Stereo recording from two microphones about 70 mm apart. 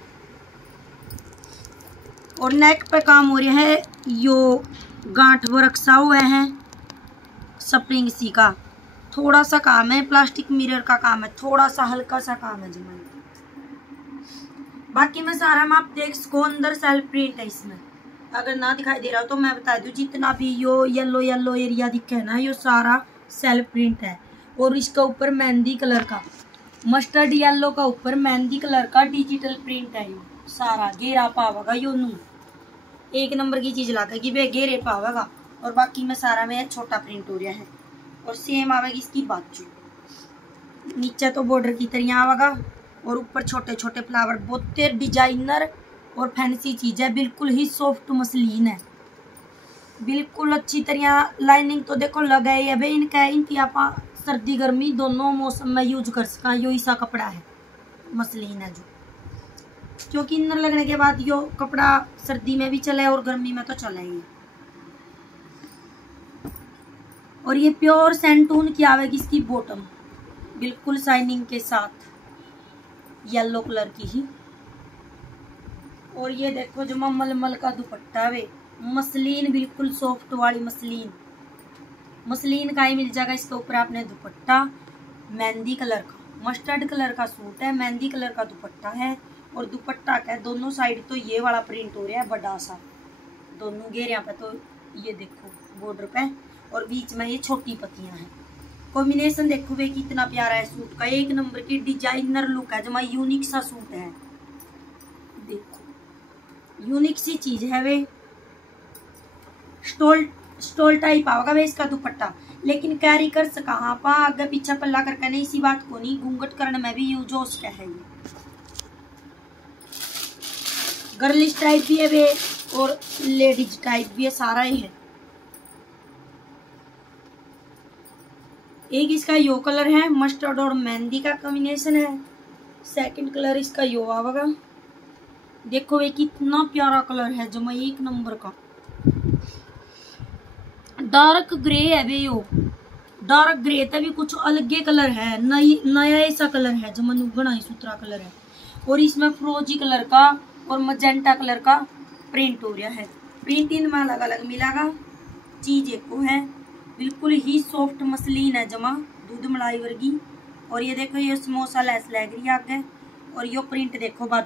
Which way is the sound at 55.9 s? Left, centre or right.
Right.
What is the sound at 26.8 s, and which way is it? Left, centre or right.
A woman's voice, right.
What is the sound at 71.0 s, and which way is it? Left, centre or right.
A woman's voice, centre.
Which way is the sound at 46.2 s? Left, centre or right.
Centre.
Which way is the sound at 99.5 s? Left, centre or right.
Centre.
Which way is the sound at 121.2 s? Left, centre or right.
Centre.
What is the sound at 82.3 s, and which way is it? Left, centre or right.
A woman's voice, centre.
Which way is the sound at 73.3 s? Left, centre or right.
Centre.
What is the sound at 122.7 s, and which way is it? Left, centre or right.
Speech, centre.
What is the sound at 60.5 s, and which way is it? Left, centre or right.
Speech, right.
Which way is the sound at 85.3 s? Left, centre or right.
Centre.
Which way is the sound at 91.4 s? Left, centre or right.
Right.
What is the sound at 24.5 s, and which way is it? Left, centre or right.
Speech, right.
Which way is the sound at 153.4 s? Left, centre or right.
Centre.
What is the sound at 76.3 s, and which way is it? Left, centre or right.
A man's voice, right.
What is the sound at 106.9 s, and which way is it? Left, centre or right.
A woman's voice, centre.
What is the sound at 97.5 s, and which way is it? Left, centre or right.
A woman's voice, centre.